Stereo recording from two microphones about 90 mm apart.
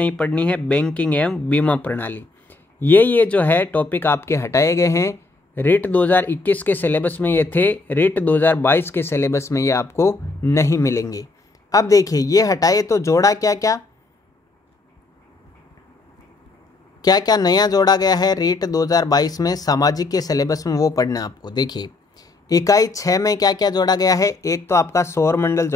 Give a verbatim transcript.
नहीं पढ़नी है, बैंकिंग एवं बीमा प्रणाली। ये ये जो है टॉपिक आपके हटाए गए हैं। रिट दो हज़ार इक्कीस के सिलेबस में ये थे, रिट दो हज़ार बाईस के सिलेबस में ये आपको नहीं मिलेंगे। अब देखिए ये हटाए तो जोड़ा क्या क्या क्या क्या नया जोड़ा गया है रिट दो हज़ार बाईस में सामाजिक के सिलेबस में, वो पढ़ना आपको। देखिए इकाई छः में क्या क्या जोड़ा गया है। एक तो आपका सौर मंडल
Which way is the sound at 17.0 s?
45° left (ahead or behind).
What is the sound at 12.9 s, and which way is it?
Speech, 35° left (ahead or behind).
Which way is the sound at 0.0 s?
15° left (ahead or behind).